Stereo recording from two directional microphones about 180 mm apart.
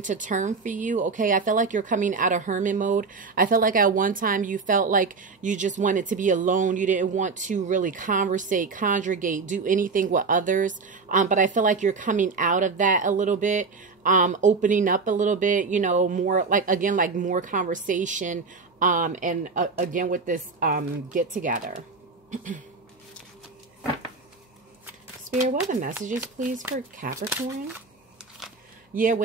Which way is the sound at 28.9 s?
50° right (ahead or behind).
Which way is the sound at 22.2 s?
45° right (ahead or behind).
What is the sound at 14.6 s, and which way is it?
Speech, 45° right (ahead or behind).